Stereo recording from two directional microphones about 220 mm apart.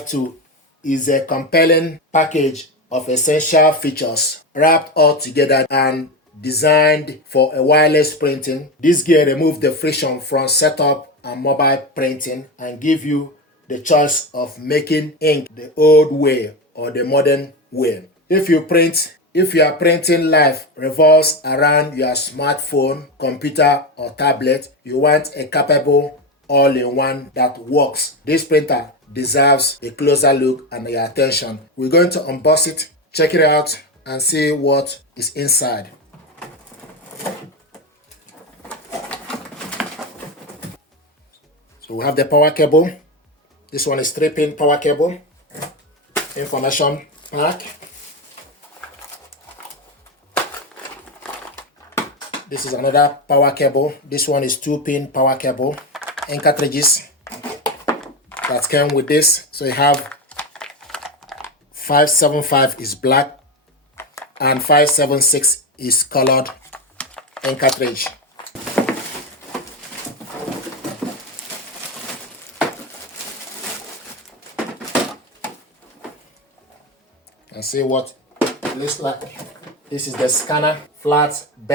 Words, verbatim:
two is a compelling package of essential features wrapped all together and designed for a wireless printing. This gear removes the friction from setup and mobile printing and give you the choice of making ink the old way or the modern way. If you print, if your printing life revolves around your smartphone, computer or tablet, you want a capable all-in-one that works. This printer deserves a closer look and your attention. We're going to unbox it, check it out and see what is inside. So we have the power cable. This one is three pin power cable. Information pack. This is another power cable. This one is two pin power cable. And cartridges that came with this. So you have five seven five is black and five seven six is colored ink cartridge. And see what it looks like. This is the scanner, flat bed.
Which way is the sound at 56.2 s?
45° left (ahead or behind).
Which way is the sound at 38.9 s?
5° left (ahead or behind).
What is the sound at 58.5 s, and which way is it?
Speech, 45° left (ahead or behind).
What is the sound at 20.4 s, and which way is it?
Speech, 45° left (ahead or behind).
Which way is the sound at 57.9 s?
10° left (ahead or behind).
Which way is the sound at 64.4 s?
45° left (ahead or behind).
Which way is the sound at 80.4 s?
15° left (ahead or behind).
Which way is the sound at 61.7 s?
40° left (ahead or behind).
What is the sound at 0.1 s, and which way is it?
Speech, 35° left (ahead or behind).